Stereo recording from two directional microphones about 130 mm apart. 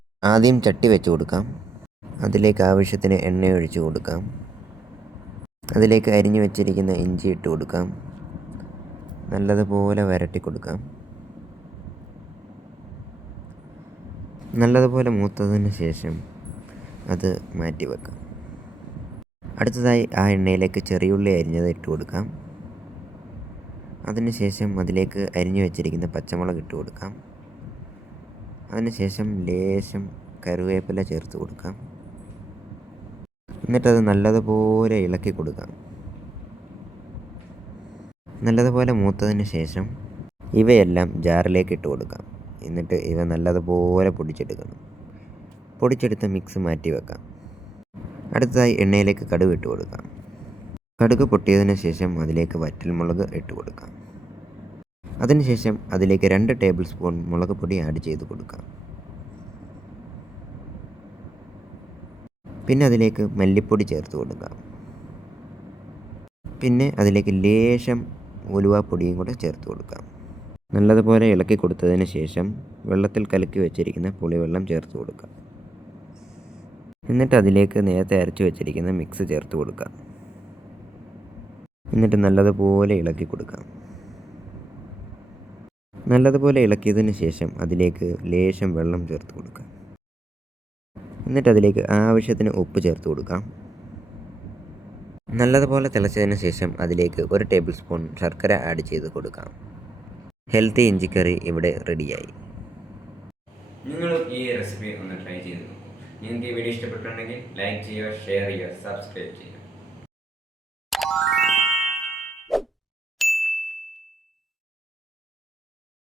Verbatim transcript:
ആദ്യം ചട്ടി വെച്ച് കൊടുക്കാം. അതിലേക്ക് ആവശ്യത്തിന് എണ്ണ ഒഴിച്ച് കൊടുക്കാം. അതിലേക്ക് അരിഞ്ഞു വെച്ചിരിക്കുന്ന ഇഞ്ചി ഇട്ട് കൊടുക്കാം. നല്ലതുപോലെ വരട്ടി കൊടുക്കാം. നല്ലതുപോലെ മൂത്തതിന് ശേഷം അത് മാറ്റി വെക്കാം. അടുത്തതായി ആ എണ്ണയിലേക്ക് ചെറിയുള്ളി അരിഞ്ഞത് ഇട്ട് കൊടുക്കാം. അതിനുശേഷം അതിലേക്ക് അരിഞ്ഞു വെച്ചിരിക്കുന്ന പച്ചമുളക് ഇട്ട് കൊടുക്കാം. അതിനുശേഷം ലേശം കറിവേപ്പില ചേർത്ത് കൊടുക്കാം. എന്നിട്ടത് നല്ലതുപോലെ ഇളക്കി കൊടുക്കാം. നല്ലതുപോലെ മൂത്തതിന് ശേഷം ഇവയെല്ലാം ജാറിലേക്ക് ഇട്ട് കൊടുക്കാം. എന്നിട്ട് ഇവ നല്ലതുപോലെ പൊടിച്ചെടുക്കണം. പൊടിച്ചെടുത്ത മിക്സ് മാറ്റി വെക്കാം. അടുത്തതായി എണ്ണയിലേക്ക് കടുക് ഇട്ട് കൊടുക്കാം. കടുക് പൊട്ടിയതിന് ശേഷം അതിലേക്ക് വറ്റൽമുളക് ഇട്ട് കൊടുക്കാം. അതിനുശേഷം അതിലേക്ക് രണ്ട് ടേബിൾ സ്പൂൺ മുളക് പൊടി ആഡ് ചെയ്ത് കൊടുക്കാം. പിന്നെ അതിലേക്ക് മല്ലിപ്പൊടി ചേർത്ത് കൊടുക്കാം. പിന്നെ അതിലേക്ക് ലേശം ഉലുവാപ്പൊടിയും കൂടെ ചേർത്ത് കൊടുക്കാം. നല്ലതുപോലെ ഇളക്കി കൊടുത്തതിന് ശേഷം വെള്ളത്തിൽ കലക്കി വെച്ചിരിക്കുന്ന പുളിവെള്ളം ചേർത്ത് കൊടുക്കാം. എന്നിട്ട് അതിലേക്ക് നേരത്തെ അരച്ച് വെച്ചിരിക്കുന്ന മിക്സ് ചേർത്ത് കൊടുക്കാം. എന്നിട്ട് നല്ലതുപോലെ ഇളക്കി കൊടുക്കാം. നല്ലതുപോലെ ഇളക്കിയതിന് ശേഷം അതിലേക്ക് ലേശം വെള്ളം ചേർത്ത് കൊടുക്കാം. എന്നിട്ട് അതിലേക്ക് ആവശ്യത്തിന് ഉപ്പ് ചേർത്ത് കൊടുക്കാം. നല്ലതുപോലെ തിളച്ചതിന് ശേഷം അതിലേക്ക് ഒരു ടേബിൾ സ്പൂൺ ശർക്കര ആഡ് ചെയ്ത് കൊടുക്കാം. ഹെൽത്തി ഇഞ്ചിക്കറി ഇവിടെ റെഡിയായി. നിങ്ങൾ ഈ റെസിപ്പി ഒന്ന് ട്രൈ ചെയ്ത് നോക്കൂ. നിങ്ങൾക്ക് ഈ വീഡിയോ ഇഷ്ടപ്പെട്ടുണ്ടെങ്കിൽ ലൈക്ക് ചെയ്യുക, ഷെയർ ചെയ്യുക, സബ്സ്ക്രൈബ് ചെയ്യുക.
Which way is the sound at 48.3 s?
5° right (ahead or behind).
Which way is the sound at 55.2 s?
5° right (ahead or behind).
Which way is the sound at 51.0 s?
5° right (ahead or behind).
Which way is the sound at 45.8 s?
5° right (ahead or behind).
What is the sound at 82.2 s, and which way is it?
Speech, 10° right (ahead or behind).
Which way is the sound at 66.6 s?
5° right (ahead or behind).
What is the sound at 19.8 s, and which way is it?
Speech, 10° right (ahead or behind).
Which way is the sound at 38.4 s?
5° right (ahead or behind).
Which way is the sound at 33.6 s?
10° right (ahead or behind).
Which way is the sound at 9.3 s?
15° right (ahead or behind).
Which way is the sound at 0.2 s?
30° right (ahead or behind).